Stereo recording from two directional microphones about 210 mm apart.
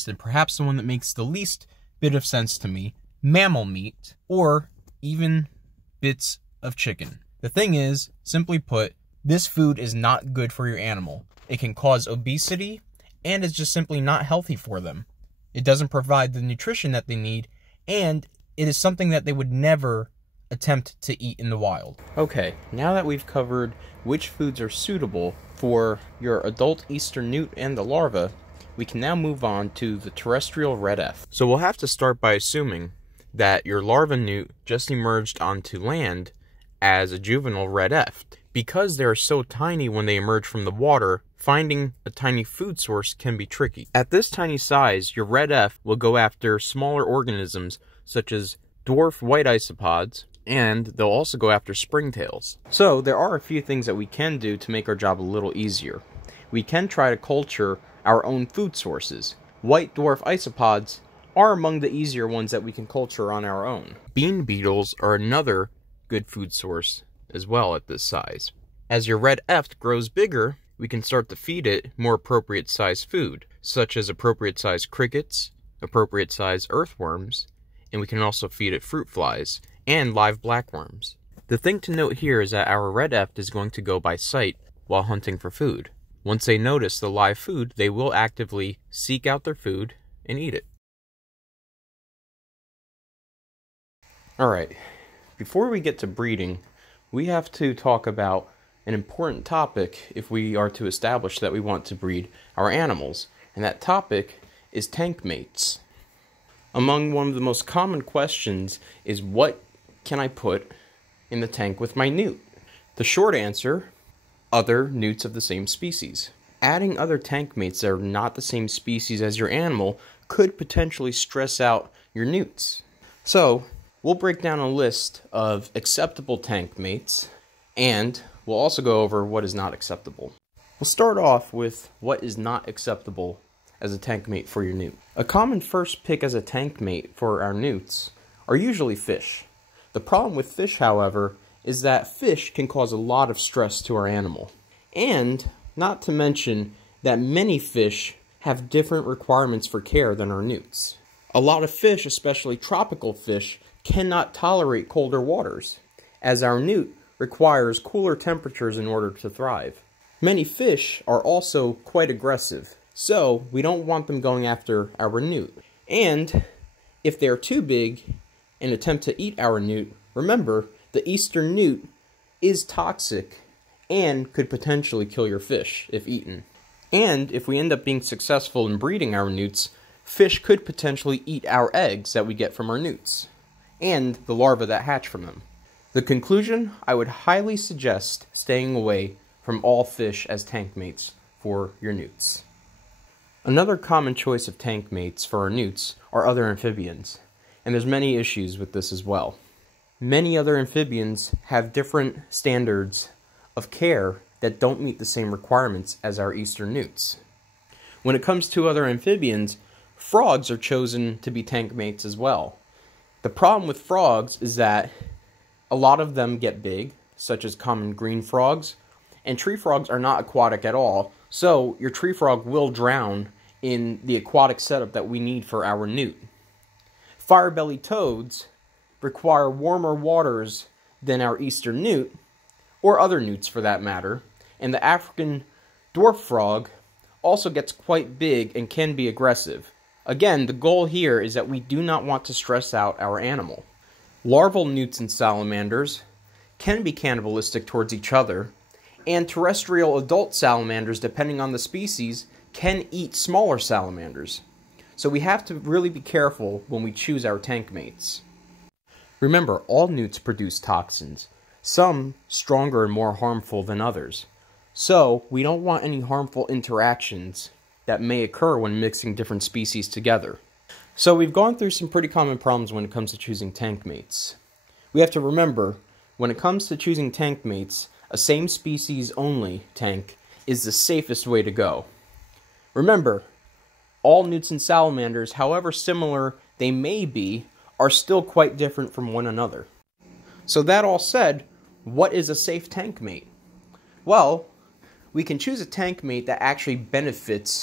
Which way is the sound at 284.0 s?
5° right (ahead or behind).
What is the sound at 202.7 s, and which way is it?
Speech, 10° right (ahead or behind).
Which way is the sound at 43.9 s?
15° left (ahead or behind).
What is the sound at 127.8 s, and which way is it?
Speech, centre (ahead or behind).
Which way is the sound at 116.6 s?
15° left (ahead or behind).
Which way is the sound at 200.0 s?
20° left (ahead or behind).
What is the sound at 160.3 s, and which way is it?
Speech, 25° left (ahead or behind).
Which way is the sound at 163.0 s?
25° left (ahead or behind).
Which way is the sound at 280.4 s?
Centre (ahead or behind).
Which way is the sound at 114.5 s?
Centre (ahead or behind).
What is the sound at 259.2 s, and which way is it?
Speech, 25° left (ahead or behind).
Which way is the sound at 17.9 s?
5° right (ahead or behind).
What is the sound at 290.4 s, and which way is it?
Speech, centre (ahead or behind).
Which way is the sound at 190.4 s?
10° right (ahead or behind).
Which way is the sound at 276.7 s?
30° right (ahead or behind).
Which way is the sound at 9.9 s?
5° right (ahead or behind).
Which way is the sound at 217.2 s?
35° right (ahead or behind).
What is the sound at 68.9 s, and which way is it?
Speech, 5° left (ahead or behind).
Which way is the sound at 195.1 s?
5° right (ahead or behind).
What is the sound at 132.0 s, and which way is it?
Speech, 5° right (ahead or behind).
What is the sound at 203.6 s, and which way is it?
Speech, 10° left (ahead or behind).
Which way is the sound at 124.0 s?
5° left (ahead or behind).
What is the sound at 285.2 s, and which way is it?
Speech, 5° left (ahead or behind).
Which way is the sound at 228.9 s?
10° right (ahead or behind).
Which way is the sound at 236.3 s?
10° right (ahead or behind).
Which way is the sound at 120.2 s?
10° left (ahead or behind).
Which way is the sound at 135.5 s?
10° left (ahead or behind).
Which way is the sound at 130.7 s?
15° left (ahead or behind).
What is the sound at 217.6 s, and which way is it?
Speech, 10° right (ahead or behind).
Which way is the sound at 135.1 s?
25° left (ahead or behind).